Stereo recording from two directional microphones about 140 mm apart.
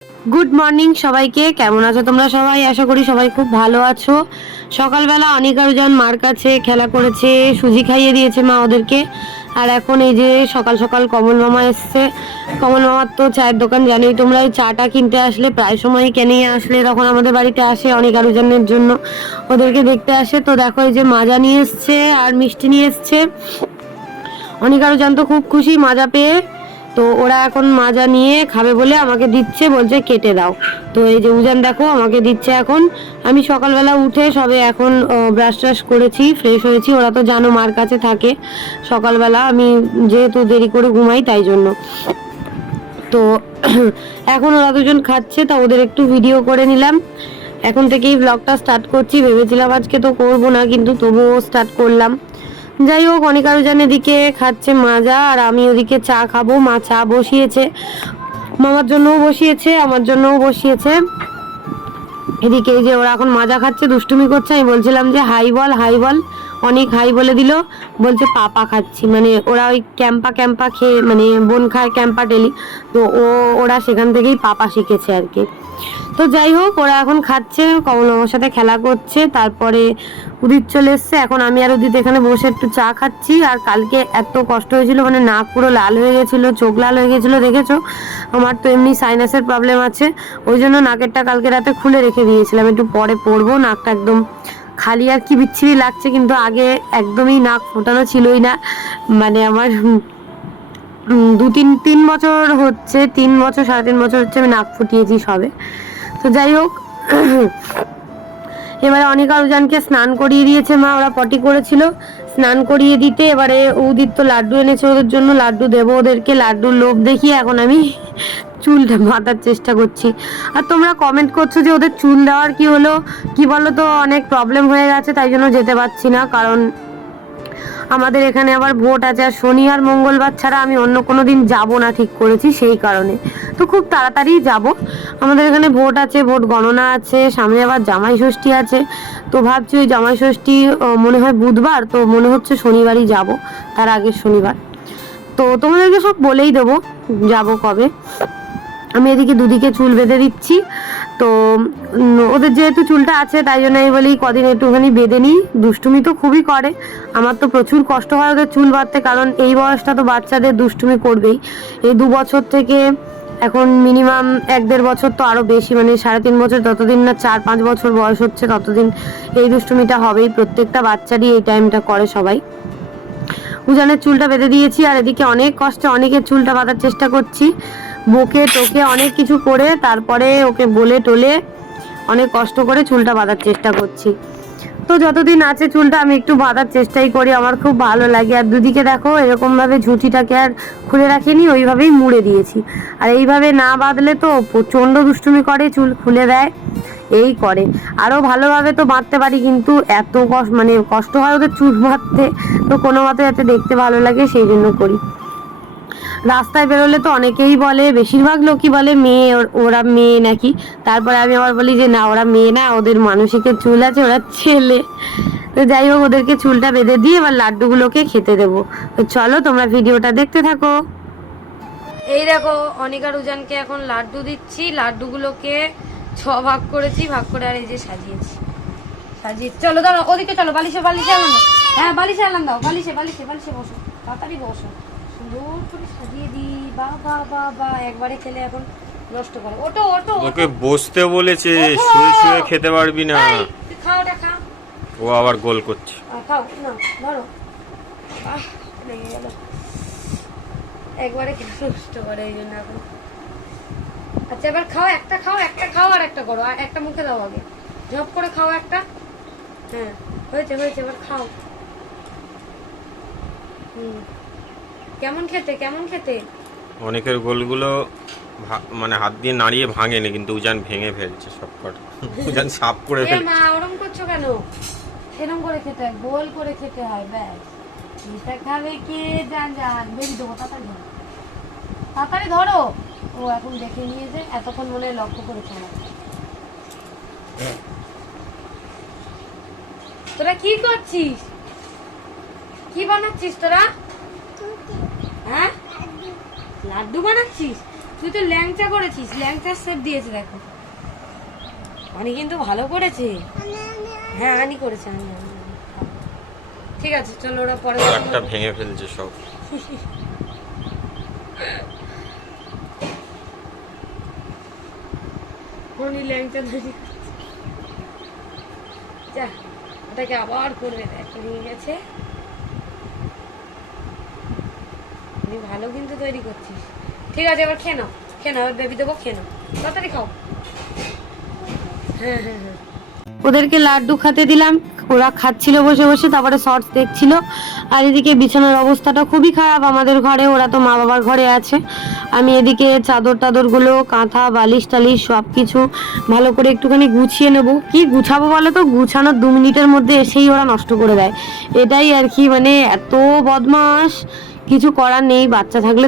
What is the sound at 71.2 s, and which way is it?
Speech, 40° right (ahead or behind).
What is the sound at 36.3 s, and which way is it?
A man's voice, 30° right (ahead or behind).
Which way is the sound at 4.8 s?
45° right (ahead or behind).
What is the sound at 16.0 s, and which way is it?
Speech, 60° right (ahead or behind).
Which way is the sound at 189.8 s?
20° right (ahead or behind).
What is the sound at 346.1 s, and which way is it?
Speech, 45° right (ahead or behind).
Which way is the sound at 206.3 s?
20° right (ahead or behind).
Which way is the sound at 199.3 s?
20° right (ahead or behind).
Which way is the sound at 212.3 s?
45° right (ahead or behind).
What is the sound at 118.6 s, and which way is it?
A woman's voice, 30° right (ahead or behind).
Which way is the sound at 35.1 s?
65° right (ahead or behind).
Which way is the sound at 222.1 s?
10° right (ahead or behind).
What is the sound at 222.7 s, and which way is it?
A woman's voice, centre (ahead or behind).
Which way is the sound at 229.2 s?
15° left (ahead or behind).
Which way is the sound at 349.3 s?
30° right (ahead or behind).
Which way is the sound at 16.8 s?
40° right (ahead or behind).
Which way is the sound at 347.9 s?
5° right (ahead or behind).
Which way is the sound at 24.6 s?
30° right (ahead or behind).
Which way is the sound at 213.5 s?
25° right (ahead or behind).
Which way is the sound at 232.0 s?
20° left (ahead or behind).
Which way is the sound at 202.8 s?
10° right (ahead or behind).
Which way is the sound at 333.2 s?
35° right (ahead or behind).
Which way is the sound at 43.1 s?
30° right (ahead or behind).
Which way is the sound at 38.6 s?
30° right (ahead or behind).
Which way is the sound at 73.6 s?
30° right (ahead or behind).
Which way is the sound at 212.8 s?
30° right (ahead or behind).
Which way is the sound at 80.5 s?
25° right (ahead or behind).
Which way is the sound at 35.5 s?
50° right (ahead or behind).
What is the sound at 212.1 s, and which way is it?
Speech, 25° right (ahead or behind).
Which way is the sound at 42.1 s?
30° right (ahead or behind).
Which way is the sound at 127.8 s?
20° right (ahead or behind).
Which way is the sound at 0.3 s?
35° right (ahead or behind).